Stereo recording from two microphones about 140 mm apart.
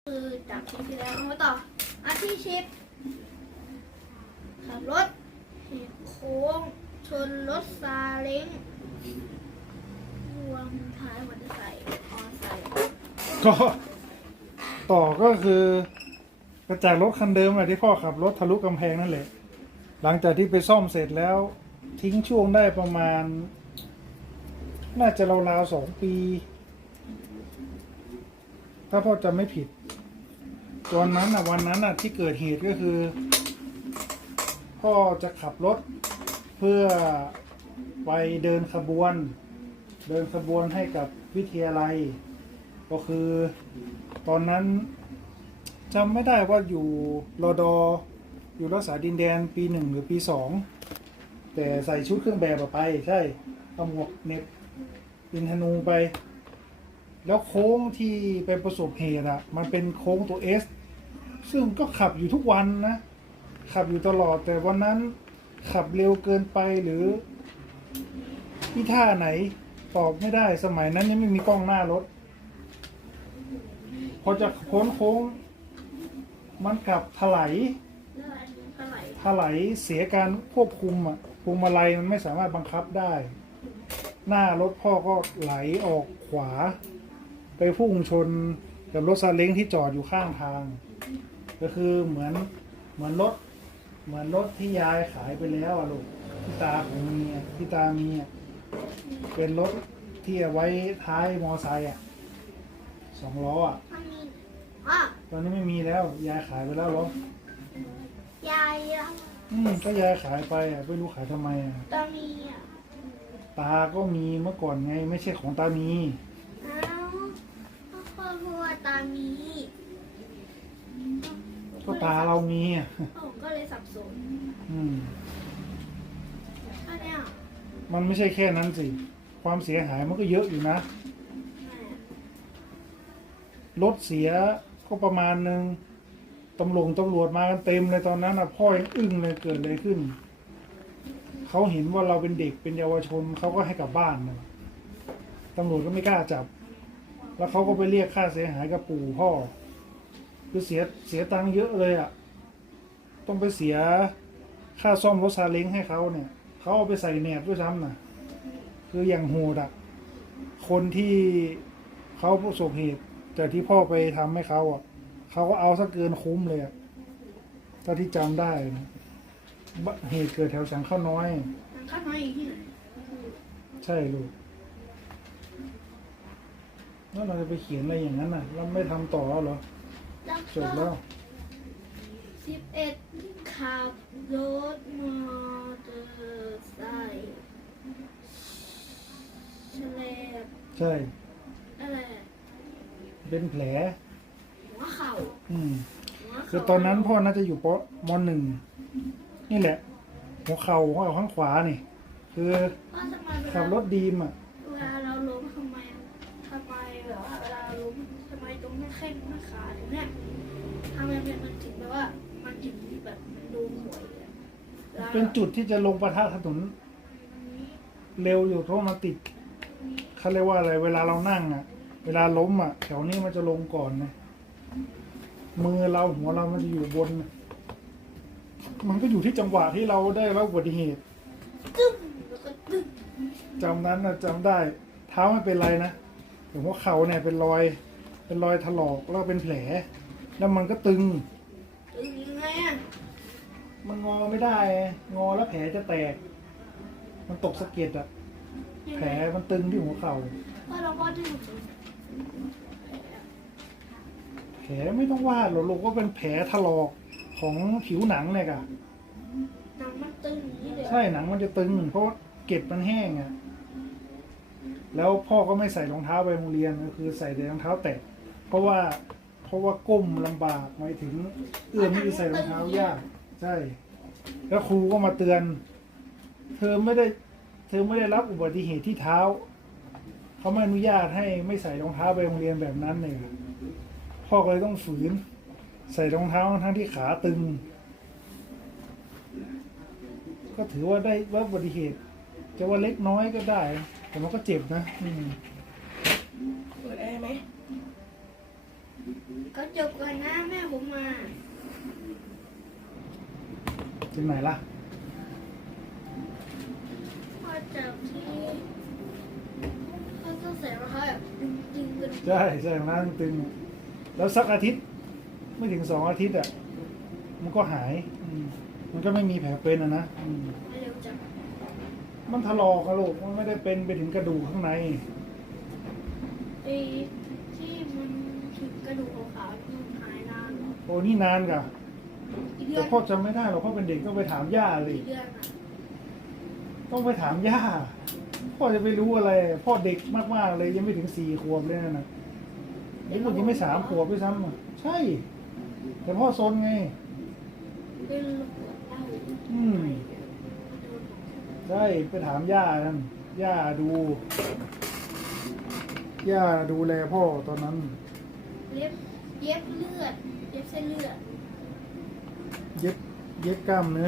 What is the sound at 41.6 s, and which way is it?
Speech, 45° right (ahead or behind).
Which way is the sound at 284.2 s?
60° right (ahead or behind).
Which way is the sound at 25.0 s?
50° right (ahead or behind).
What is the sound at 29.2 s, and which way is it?
Speech, 50° right (ahead or behind).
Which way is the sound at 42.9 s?
55° right (ahead or behind).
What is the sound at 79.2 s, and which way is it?
Speech, 55° right (ahead or behind).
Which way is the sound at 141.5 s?
60° right (ahead or behind).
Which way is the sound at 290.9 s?
60° right (ahead or behind).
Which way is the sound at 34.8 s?
55° right (ahead or behind).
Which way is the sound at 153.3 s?
65° right (ahead or behind).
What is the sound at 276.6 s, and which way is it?
Speech, 60° right (ahead or behind).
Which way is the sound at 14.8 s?
50° right (ahead or behind).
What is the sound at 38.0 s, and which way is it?
Speech, 60° right (ahead or behind).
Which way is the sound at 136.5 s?
65° right (ahead or behind).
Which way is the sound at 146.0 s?
60° right (ahead or behind).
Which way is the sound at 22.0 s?
55° right (ahead or behind).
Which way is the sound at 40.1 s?
45° right (ahead or behind).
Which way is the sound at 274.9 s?
70° right (ahead or behind).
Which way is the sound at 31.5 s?
60° right (ahead or behind).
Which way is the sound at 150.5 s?
55° right (ahead or behind).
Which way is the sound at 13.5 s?
55° right (ahead or behind).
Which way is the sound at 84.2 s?
65° right (ahead or behind).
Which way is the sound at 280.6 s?
60° right (ahead or behind).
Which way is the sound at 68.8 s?
65° right (ahead or behind).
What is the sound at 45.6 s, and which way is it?
Speech, 65° right (ahead or behind).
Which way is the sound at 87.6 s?
60° right (ahead or behind).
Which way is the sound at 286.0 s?
60° right (ahead or behind).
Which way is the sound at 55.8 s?
50° right (ahead or behind).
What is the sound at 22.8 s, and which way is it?
Speech, 50° right (ahead or behind).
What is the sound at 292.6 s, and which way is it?
Speech, 60° right (ahead or behind).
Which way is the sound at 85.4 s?
65° right (ahead or behind).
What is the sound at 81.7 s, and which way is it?
Speech, 65° right (ahead or behind).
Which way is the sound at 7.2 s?
25° right (ahead or behind).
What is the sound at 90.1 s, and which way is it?
Speech, 55° right (ahead or behind).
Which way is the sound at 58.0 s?
60° right (ahead or behind).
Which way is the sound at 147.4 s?
60° right (ahead or behind).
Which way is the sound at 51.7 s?
50° right (ahead or behind).